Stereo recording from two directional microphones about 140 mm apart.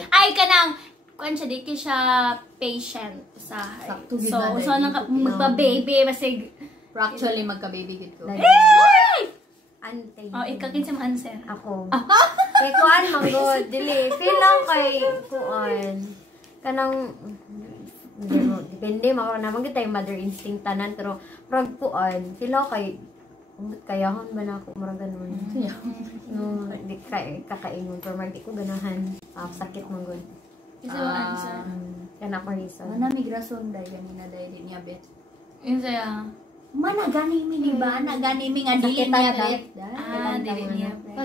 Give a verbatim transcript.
Ay, kanang, kung siya, di siya patient sa so, so, nang magpa-baby, basig, actually, magka-baby gito. Ay! Ante. Oh, ikakin sa answer. Ako. Kay kuan, manggod, dili. Feel lang kay kuan. Kanang, depende, naman kita yung mother instinct tanan, pero, prag kuan, feel lang kay, kayahon ba na ako, marang ganun. No, di kakaingon, pero marang di ko ganahan. Sakit manggod. Isa mo answer? Yan ako reason. Mana migrason dahil ganina dahil niya bet. Yun saya. Mana gani mi di ba? Na gani mi nga dili niya bet. Ah, dili niya bet.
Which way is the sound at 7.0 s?
25° right (ahead or behind).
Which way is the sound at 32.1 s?
10° left (ahead or behind).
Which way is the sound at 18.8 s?
15° left (ahead or behind).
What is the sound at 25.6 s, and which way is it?
A woman's voice, 25° right (ahead or behind).